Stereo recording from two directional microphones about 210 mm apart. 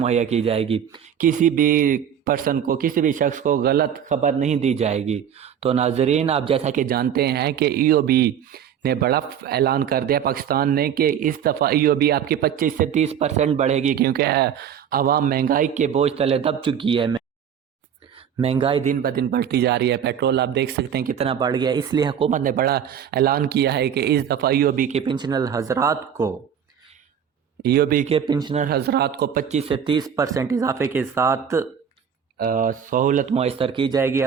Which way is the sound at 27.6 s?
50° right (ahead or behind).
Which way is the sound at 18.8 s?
45° right (ahead or behind).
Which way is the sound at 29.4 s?
30° right (ahead or behind).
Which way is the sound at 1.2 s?
40° right (ahead or behind).